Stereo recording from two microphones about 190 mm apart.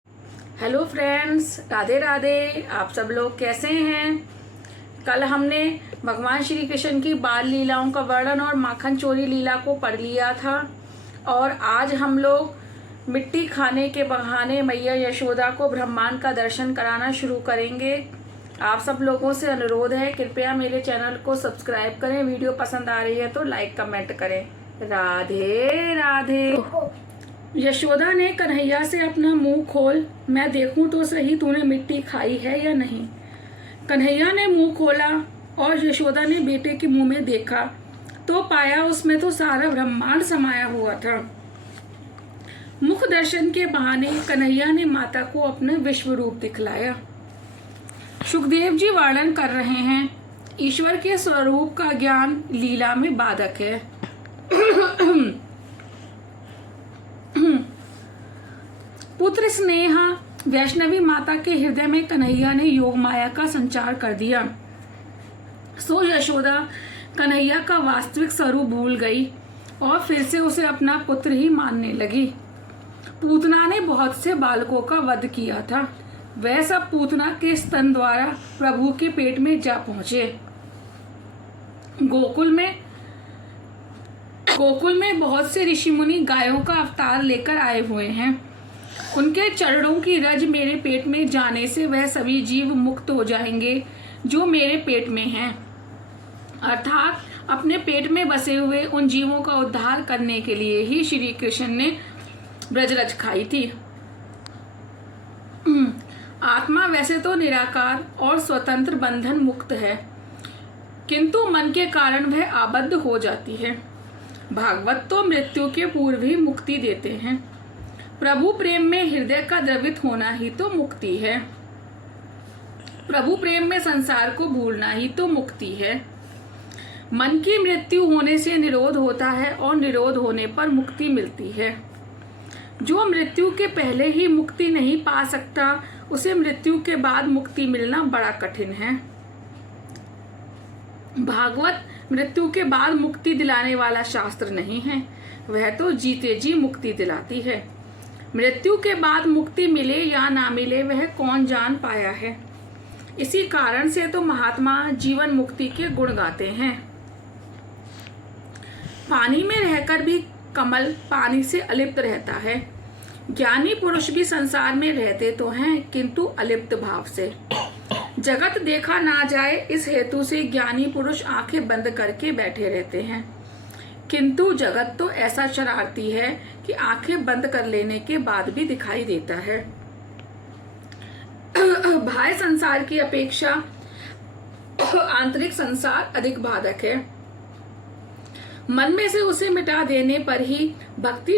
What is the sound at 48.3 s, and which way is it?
A woman's voice, 65° right (ahead or behind).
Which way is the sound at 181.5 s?
60° right (ahead or behind).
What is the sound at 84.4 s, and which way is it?
A woman's voice, 60° right (ahead or behind).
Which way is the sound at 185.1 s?
65° right (ahead or behind).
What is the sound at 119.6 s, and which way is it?
A woman's voice, 65° right (ahead or behind).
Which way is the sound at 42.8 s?
70° right (ahead or behind).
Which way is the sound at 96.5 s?
65° right (ahead or behind).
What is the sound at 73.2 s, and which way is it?
A woman's voice, 70° right (ahead or behind).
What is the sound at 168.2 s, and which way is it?
A woman's voice, 70° right (ahead or behind).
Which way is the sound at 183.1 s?
65° right (ahead or behind).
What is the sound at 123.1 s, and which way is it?
A woman's voice, 65° right (ahead or behind).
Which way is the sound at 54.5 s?
55° right (ahead or behind).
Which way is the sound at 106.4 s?
60° right (ahead or behind).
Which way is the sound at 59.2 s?
65° right (ahead or behind).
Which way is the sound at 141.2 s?
65° right (ahead or behind).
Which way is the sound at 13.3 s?
10° right (ahead or behind).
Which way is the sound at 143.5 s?
65° right (ahead or behind).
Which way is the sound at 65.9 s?
70° right (ahead or behind).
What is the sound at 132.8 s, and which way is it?
A woman's voice, 70° right (ahead or behind).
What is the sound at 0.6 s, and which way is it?
A woman's voice, 10° right (ahead or behind).